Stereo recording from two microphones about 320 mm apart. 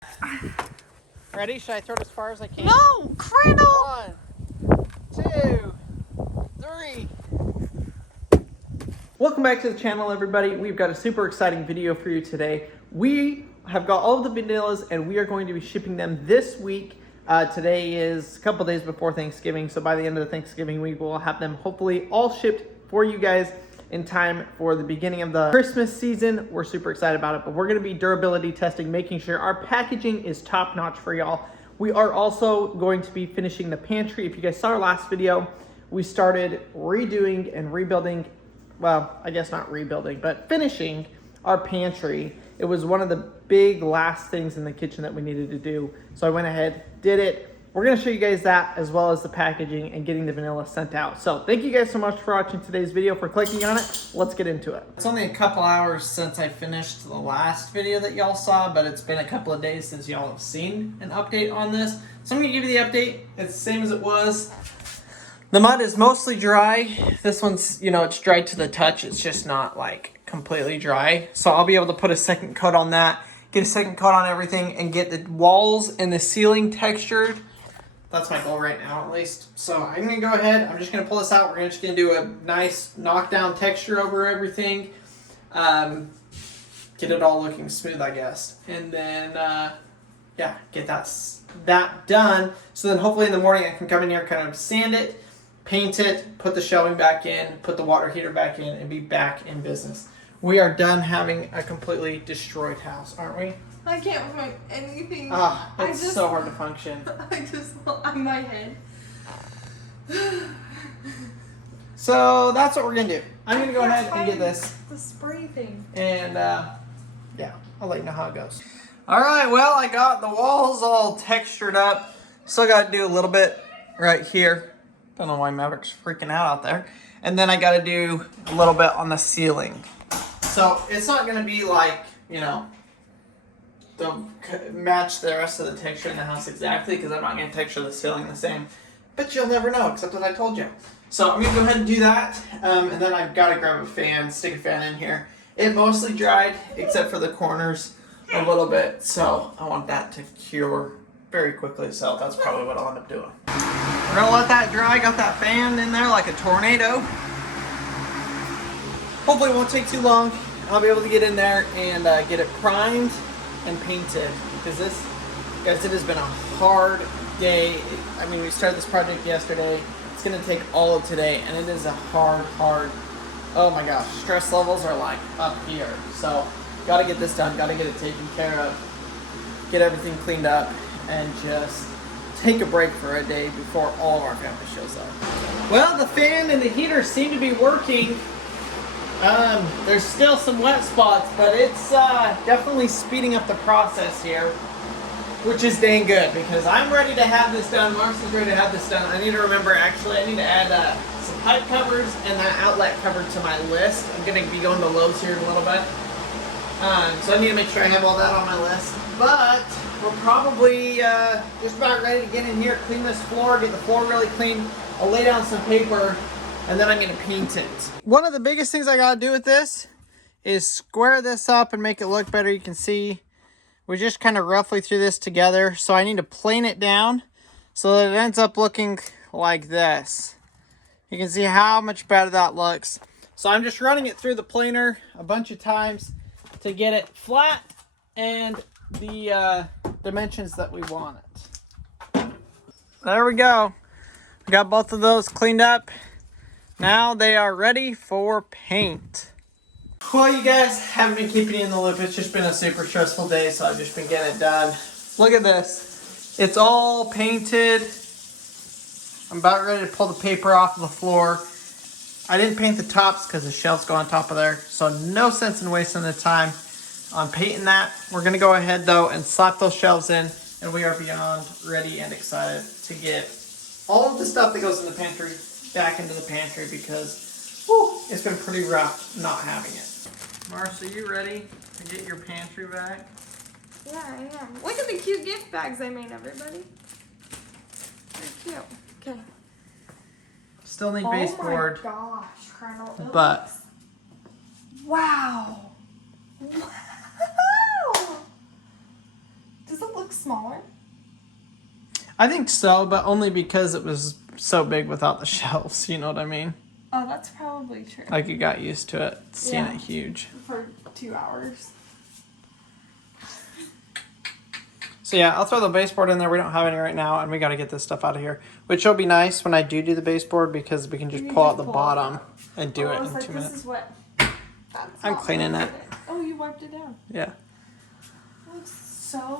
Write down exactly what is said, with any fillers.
Ready? Should I throw it as far as I can? No! Crandall! One, two, three. Welcome back to the channel, everybody. We've got a super exciting video for you today. We have got all of the vanillas and we are going to be shipping them this week. Uh, today is a couple days before Thanksgiving, so by the end of the Thanksgiving week, we'll have them hopefully all shipped for you guys in time for the beginning of the Christmas season. We're super excited about it, but we're gonna be durability testing, making sure our packaging is top notch for y'all. We are also going to be finishing the pantry. If you guys saw our last video, we started redoing and rebuilding, well, I guess not rebuilding, but finishing our pantry. It was one of the big last things in the kitchen that we needed to do. So I went ahead, did it. We're gonna show you guys that as well as the packaging and getting the vanilla sent out. So thank you guys so much for watching today's video, for clicking on it. Let's get into it. It's only a couple hours since I finished the last video that y'all saw, but it's been a couple of days since y'all have seen an update on this. So I'm gonna give you the update. It's the same as it was. The mud is mostly dry. This one's, you know, it's dry to the touch. It's just not like completely dry. So I'll be able to put a second coat on that, get a second coat on everything, and get the walls and the ceiling textured. That's my goal right now, at least. So I'm gonna go ahead, I'm just gonna pull this out. We're just gonna do a nice knockdown texture over everything. Um, get it all looking smooth, I guess. And then, uh, yeah, get that, that done. So then hopefully in the morning I can come in here, kind of sand it, paint it, put the shelving back in, put the water heater back in, and be back in business. We are done having a completely destroyed house, aren't we? I can't find anything. Ah, oh, it's just, so hard to function. I just on my head. So that's what we're gonna do. I'm gonna go ahead and get this. The spray thing. And uh, yeah, I'll let you know how it goes. All right, well, I got the walls all textured up. Still got to do a little bit right here. Don't know why Maverick's freaking out out there. And then I got to do a little bit on the ceiling. So it's not gonna be like, you know, to match the rest of the texture in the house exactly, because I'm not going to texture the ceiling the same. But you'll never know, except that I told you. So I'm going to go ahead and do that. Um, and then I've got to grab a fan, stick a fan in here. It mostly dried, except for the corners a little bit. So I want that to cure very quickly. So that's probably what I'll end up doing. We're going to let that dry. Got that fan in there like a tornado. Hopefully it won't take too long. I'll be able to get in there and uh, get it primed and painted, because this, guys, it has been a hard day. I mean, we started this project yesterday. It's gonna take all of today, and it is a hard, hard, oh my gosh, stress levels are like up here. So, gotta get this done, gotta get it taken care of. get everything cleaned up, and just take a break for a day before all of our family shows up. Well, the fan and the heater seem to be working. Um, there's still some wet spots, but it's uh, definitely speeding up the process here, which is dang good because I'm ready to have this done. Marcy's ready to have this done. I need to remember, actually, I need to add uh, some pipe covers and that outlet cover to my list. I'm going to be going to Lowe's here in a little bit. Um, so I need to make sure I have all that on my list. But we're probably uh, just about ready to get in here, clean this floor, get the floor really clean. I'll lay down some paper, and then I'm going to paint it. One of the biggest things I got to do with this is square this up and make it look better. You can see we just kind of roughly threw this together. So I need to plane it down so that it ends up looking like this. You can see how much better that looks. So I'm just running it through the planer a bunch of times to get it flat and the uh, dimensions that we want it. There we go. We got both of those cleaned up. Now they are ready for paint. Well, you guys haven't been keeping you in the loop. It's just been a super stressful day, so I've just been getting it done. Look at this. It's all painted. I'm about ready to pull the paper off of the floor. I didn't paint the tops because the shelves go on top of there, so no sense in wasting the time on painting that. We're going to go ahead, though, and slap those shelves in, and we are beyond ready and excited to get all of the stuff that goes in the pantry back into the pantry because whew, it's been pretty rough not having it. Marcy, you ready to get your pantry back? Yeah, I am. Look at the cute gift bags I made, everybody. They're cute. Okay. Still need baseboard. Oh my gosh, Colonel. But looks... wow. Wow. Does it look smaller? I think so, but only because it was so big without the shelves, you know what I mean? Oh, that's probably true. Like you got used to it, seeing yeah. it huge. For two hours. So yeah, I'll throw the baseboard in there. We don't have any right now, and we got to get this stuff out of here. Which will be nice when I do do the baseboard because we can just pull just out the pull bottom out. and do oh, it in like, two minutes. This is what... I'm cleaning it. Oh, you wiped it down. Yeah. It looks so...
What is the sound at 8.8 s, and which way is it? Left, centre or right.
Speech, centre.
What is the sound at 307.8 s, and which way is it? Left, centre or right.
Speech, centre.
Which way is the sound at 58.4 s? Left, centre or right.
Centre.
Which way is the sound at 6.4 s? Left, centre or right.
Centre.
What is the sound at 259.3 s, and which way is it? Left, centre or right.
Speech, centre.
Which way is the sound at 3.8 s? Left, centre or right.
Centre.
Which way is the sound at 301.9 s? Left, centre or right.
Centre.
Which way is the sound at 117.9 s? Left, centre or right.
Centre.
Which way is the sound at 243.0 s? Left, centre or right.
Centre.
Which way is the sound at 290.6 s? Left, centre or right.
Centre.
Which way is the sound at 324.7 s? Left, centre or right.
Centre.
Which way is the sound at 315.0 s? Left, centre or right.
Centre.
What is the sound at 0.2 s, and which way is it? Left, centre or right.
Speech, centre.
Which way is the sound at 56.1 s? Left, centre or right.
Centre.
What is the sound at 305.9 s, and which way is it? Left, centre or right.
Speech, centre.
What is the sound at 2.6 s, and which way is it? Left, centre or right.
A child's voice, centre.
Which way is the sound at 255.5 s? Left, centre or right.
Centre.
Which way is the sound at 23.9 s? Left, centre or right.
Centre.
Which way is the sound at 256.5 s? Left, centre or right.
Centre.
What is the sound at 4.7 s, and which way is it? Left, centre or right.
Horse, centre.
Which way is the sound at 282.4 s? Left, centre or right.
Centre.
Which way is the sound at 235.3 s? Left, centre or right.
Centre.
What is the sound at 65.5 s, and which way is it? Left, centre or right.
Speech, centre.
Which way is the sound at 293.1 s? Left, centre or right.
Centre.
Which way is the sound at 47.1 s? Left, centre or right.
Centre.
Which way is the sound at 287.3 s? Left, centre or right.
Centre.